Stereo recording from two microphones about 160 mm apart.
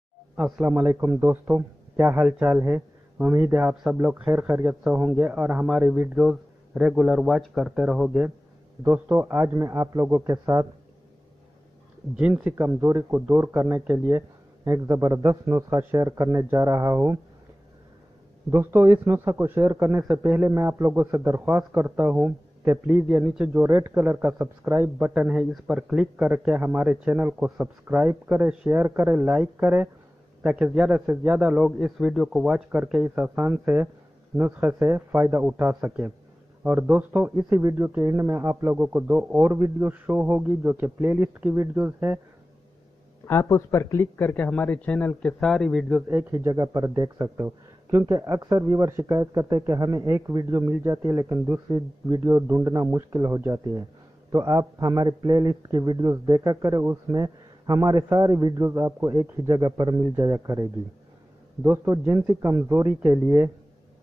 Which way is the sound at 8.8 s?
15° right (ahead or behind).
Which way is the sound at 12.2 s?
10° right (ahead or behind).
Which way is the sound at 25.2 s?
5° right (ahead or behind).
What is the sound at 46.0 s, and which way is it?
A man's voice, 15° right (ahead or behind).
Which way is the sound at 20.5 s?
15° right (ahead or behind).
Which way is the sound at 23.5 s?
15° right (ahead or behind).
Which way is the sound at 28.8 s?
15° right (ahead or behind).